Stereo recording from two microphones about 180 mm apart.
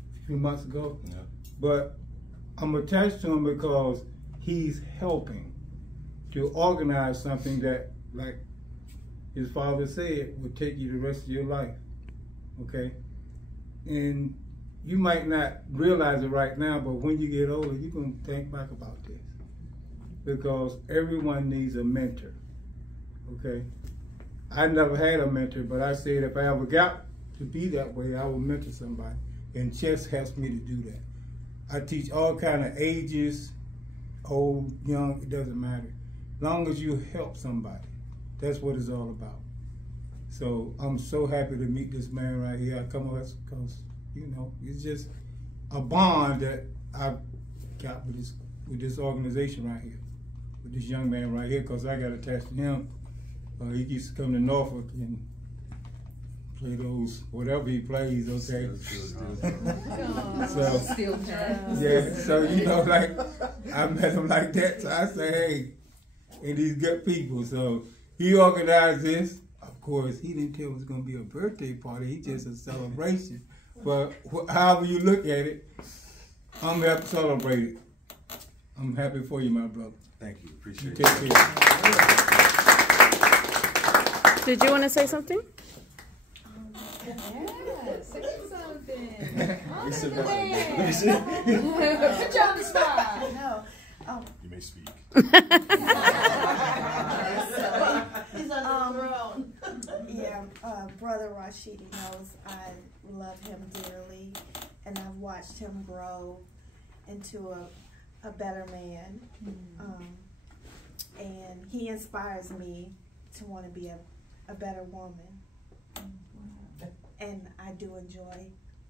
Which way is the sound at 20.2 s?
20° right (ahead or behind).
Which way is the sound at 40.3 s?
20° right (ahead or behind).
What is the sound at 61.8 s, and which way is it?
Speech, 15° right (ahead or behind).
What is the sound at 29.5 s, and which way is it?
A man's voice, 20° right (ahead or behind).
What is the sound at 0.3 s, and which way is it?
A man's voice, 20° right (ahead or behind).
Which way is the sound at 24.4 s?
20° right (ahead or behind).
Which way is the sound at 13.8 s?
20° right (ahead or behind).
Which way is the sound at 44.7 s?
15° right (ahead or behind).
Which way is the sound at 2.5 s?
20° right (ahead or behind).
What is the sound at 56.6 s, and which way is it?
Speech, 15° right (ahead or behind).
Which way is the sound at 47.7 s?
20° right (ahead or behind).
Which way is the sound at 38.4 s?
20° right (ahead or behind).